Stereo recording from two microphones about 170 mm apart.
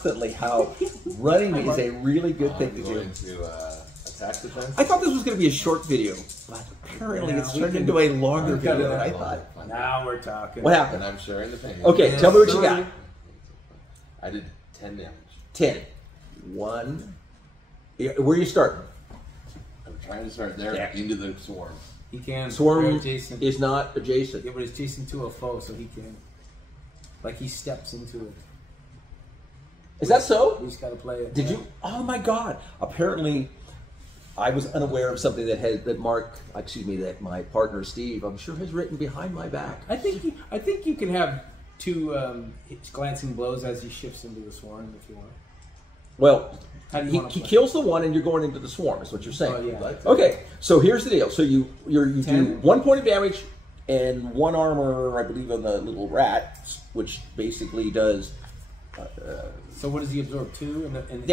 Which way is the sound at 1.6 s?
10° right (ahead or behind).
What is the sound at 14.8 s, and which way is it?
Speech, 30° left (ahead or behind).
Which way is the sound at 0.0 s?
10° right (ahead or behind).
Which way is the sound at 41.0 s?
10° left (ahead or behind).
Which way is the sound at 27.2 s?
10° left (ahead or behind).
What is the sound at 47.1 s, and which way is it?
A man's voice, 5° right (ahead or behind).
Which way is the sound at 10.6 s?
5° right (ahead or behind).